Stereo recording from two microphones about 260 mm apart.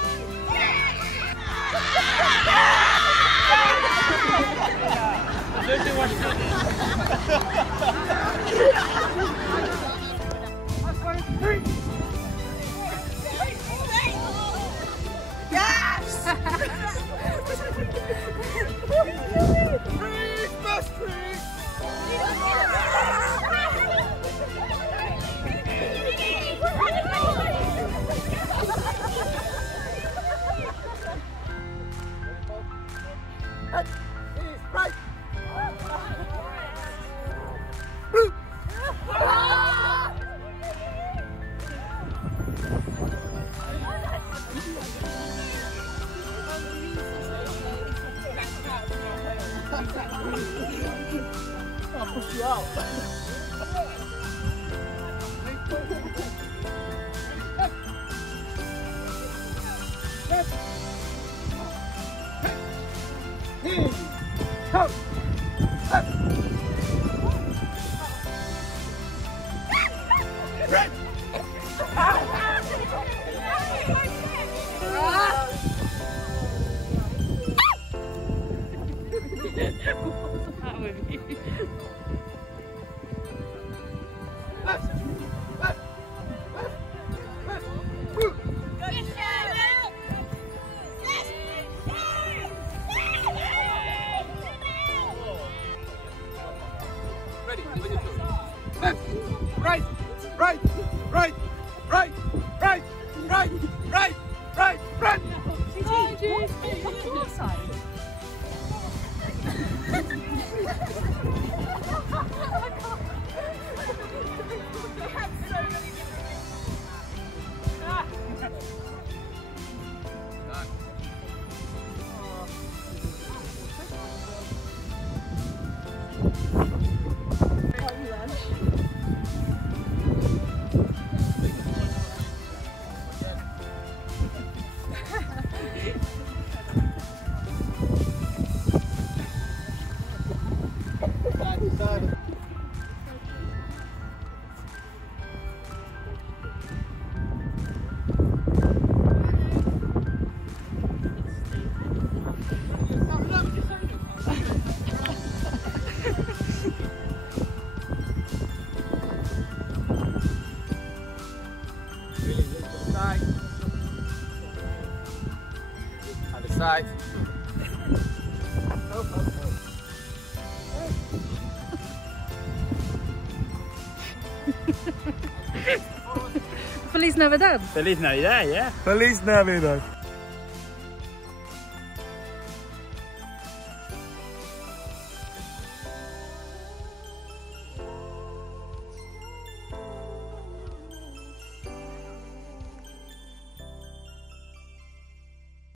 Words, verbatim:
Yes! Freeze, best freeze! Right! I'll push you out. Come. Right, right, right, right, right, right, right, right, right. Other side. Oh, oh, oh. Feliz Navidad. Feliz Navidad, yeah. Feliz Navidad.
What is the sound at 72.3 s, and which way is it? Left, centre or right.
Music, centre.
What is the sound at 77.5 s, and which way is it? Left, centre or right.
Music, centre.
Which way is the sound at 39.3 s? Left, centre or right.
Centre.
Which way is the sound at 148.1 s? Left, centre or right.
Centre.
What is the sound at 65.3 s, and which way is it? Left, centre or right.
Music, centre.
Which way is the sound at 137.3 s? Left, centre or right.
Centre.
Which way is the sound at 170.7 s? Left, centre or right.
Centre.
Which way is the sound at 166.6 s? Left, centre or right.
Centre.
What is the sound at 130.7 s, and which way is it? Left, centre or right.
Music, centre.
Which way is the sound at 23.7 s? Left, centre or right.
Right.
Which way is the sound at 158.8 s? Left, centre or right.
Centre.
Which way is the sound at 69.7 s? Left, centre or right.
Left.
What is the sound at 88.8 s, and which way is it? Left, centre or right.
Music, centre.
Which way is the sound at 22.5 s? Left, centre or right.
Centre.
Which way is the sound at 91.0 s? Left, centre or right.
Right.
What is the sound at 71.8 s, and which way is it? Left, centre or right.
Music, centre.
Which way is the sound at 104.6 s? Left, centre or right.
Centre.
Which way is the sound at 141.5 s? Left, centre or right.
Centre.